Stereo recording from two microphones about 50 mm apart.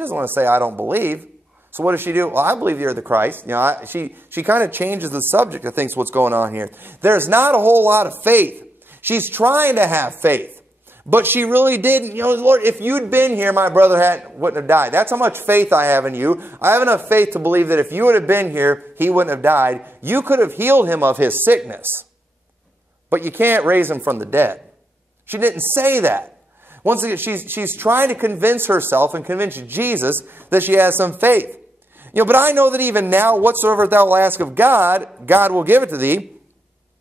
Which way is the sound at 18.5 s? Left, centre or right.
Right.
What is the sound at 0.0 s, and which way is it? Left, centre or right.
A man's voice, right.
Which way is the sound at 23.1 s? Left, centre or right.
Right.